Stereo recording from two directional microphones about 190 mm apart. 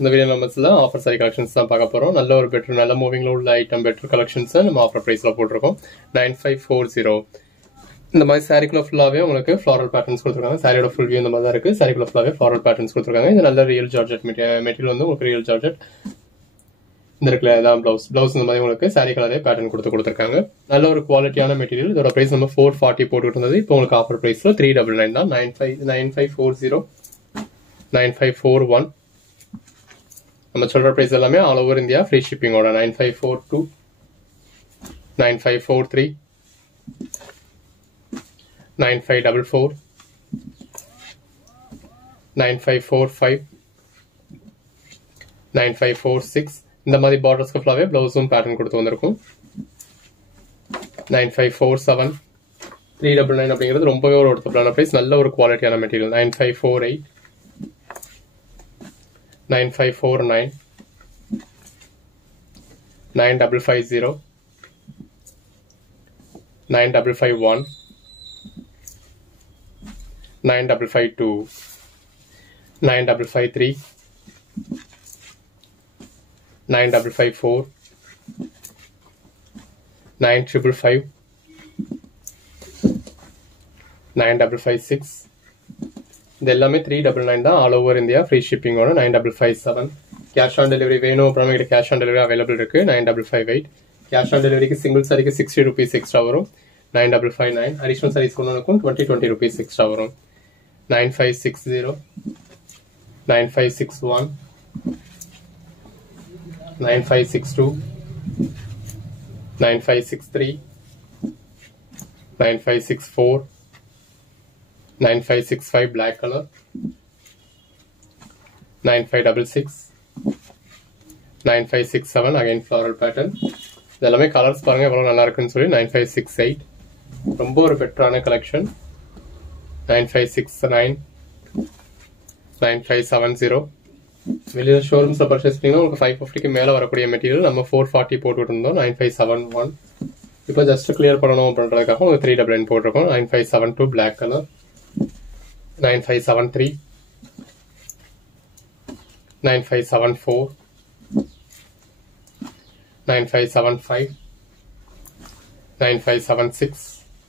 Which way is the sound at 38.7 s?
55° left (ahead or behind).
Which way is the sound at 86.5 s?
60° left (ahead or behind).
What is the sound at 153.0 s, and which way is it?
Speech, 50° left (ahead or behind).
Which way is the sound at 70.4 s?
55° left (ahead or behind).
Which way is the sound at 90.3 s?
55° left (ahead or behind).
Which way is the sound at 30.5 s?
55° left (ahead or behind).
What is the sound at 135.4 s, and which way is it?
Speech, 55° left (ahead or behind).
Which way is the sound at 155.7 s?
55° left (ahead or behind).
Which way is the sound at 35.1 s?
55° left (ahead or behind).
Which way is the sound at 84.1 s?
50° left (ahead or behind).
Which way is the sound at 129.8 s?
55° left (ahead or behind).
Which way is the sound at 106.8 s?
50° left (ahead or behind).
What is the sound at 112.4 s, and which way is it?
Speech, 50° left (ahead or behind).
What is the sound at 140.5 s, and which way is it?
Speech, 55° left (ahead or behind).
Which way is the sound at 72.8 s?
50° left (ahead or behind).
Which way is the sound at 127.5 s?
55° left (ahead or behind).